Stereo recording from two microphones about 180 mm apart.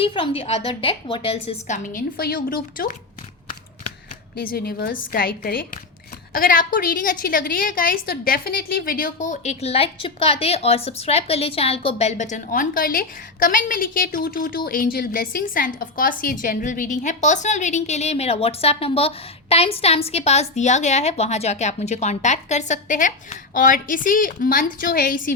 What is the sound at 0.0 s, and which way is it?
A woman's voice, 30° left (ahead or behind).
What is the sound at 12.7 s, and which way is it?
A woman's voice, 50° left (ahead or behind).